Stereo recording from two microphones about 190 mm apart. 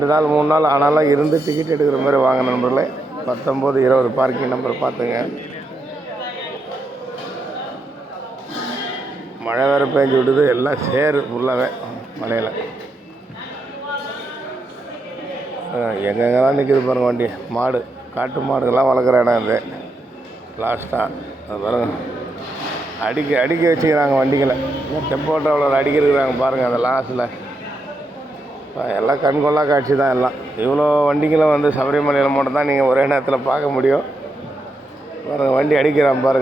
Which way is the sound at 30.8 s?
5° right (ahead or behind).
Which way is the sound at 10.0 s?
15° right (ahead or behind).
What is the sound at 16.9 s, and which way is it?
Speech, centre (ahead or behind).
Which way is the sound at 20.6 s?
10° right (ahead or behind).